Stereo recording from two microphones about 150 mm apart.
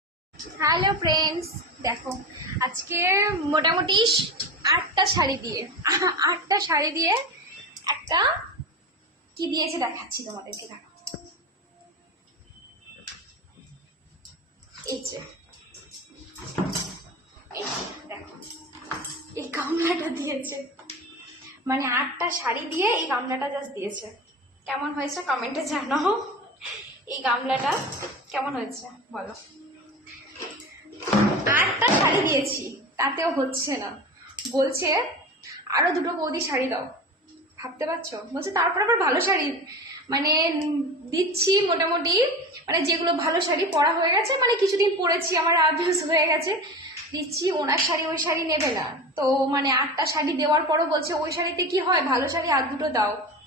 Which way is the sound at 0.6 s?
25° right (ahead or behind).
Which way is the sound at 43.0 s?
25° right (ahead or behind).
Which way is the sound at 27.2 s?
5° right (ahead or behind).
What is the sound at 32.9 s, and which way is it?
A woman's voice, 20° right (ahead or behind).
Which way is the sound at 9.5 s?
25° right (ahead or behind).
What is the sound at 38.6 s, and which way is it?
A woman's voice, 20° right (ahead or behind).